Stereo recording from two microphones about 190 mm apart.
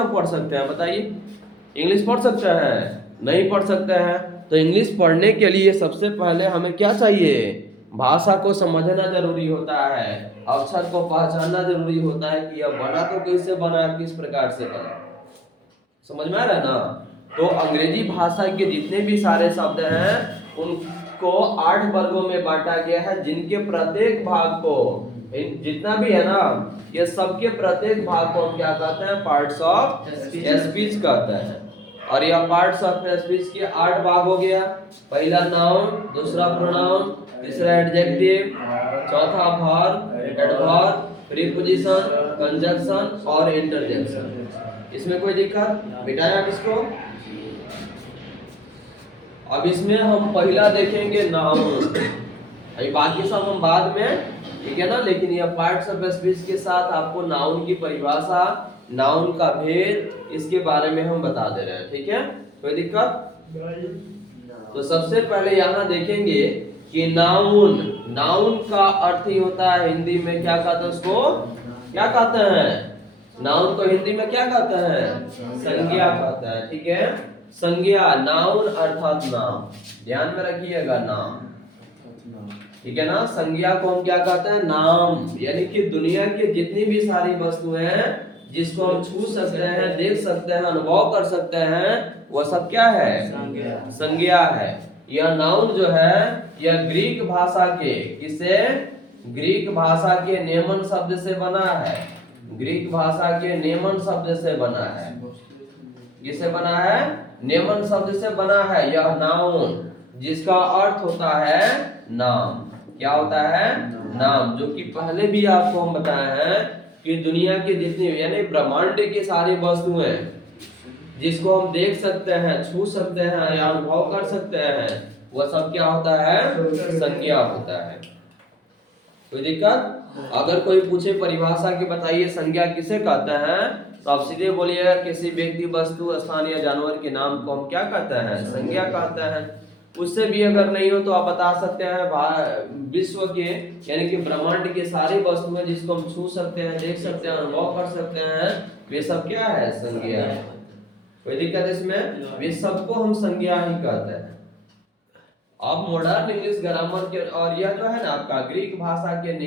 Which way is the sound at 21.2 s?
15° left (ahead or behind).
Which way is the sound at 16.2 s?
25° right (ahead or behind).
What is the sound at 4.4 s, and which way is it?
Speech, 25° right (ahead or behind).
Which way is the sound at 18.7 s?
10° left (ahead or behind).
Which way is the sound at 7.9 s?
25° right (ahead or behind).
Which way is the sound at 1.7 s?
10° left (ahead or behind).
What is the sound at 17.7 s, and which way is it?
Speech, 10° right (ahead or behind).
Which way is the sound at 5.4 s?
65° right (ahead or behind).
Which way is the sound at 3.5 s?
Centre (ahead or behind).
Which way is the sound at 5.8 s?
35° right (ahead or behind).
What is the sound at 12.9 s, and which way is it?
A man's voice, 35° right (ahead or behind).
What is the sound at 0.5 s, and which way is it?
Speech, 5° right (ahead or behind).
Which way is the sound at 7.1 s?
10° right (ahead or behind).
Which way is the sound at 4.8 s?
45° right (ahead or behind).